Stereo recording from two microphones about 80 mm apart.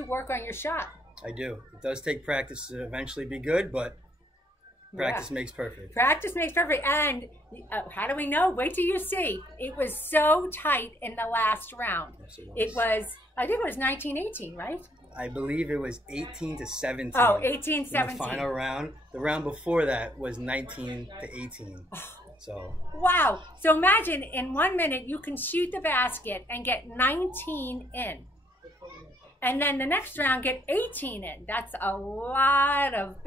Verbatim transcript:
Work on your shot. I do. It does take practice to eventually be good, but practice yeah. makes perfect. Practice makes perfect. And uh, how do we know? Wait till you see. It was so tight in the last round. Yes, it was. It was, I think it was nineteen eighteen, right? I believe it was eighteen to seventeen. Oh, eighteen seventeen. The final round. The round before that was nineteen to eighteen. So. Wow. So imagine in one minute you can shoot the basket and get nineteen in. And then the next round get eighteen in. That's a lot of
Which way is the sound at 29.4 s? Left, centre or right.
Left.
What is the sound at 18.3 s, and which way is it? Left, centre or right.
A woman's voice, centre.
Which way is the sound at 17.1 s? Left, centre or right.
Left.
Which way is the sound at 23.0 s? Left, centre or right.
Left.